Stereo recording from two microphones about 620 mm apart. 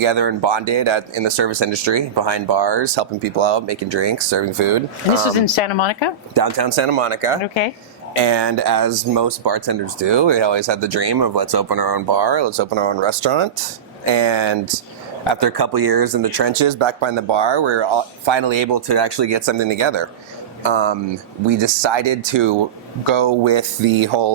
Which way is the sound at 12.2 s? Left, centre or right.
Right.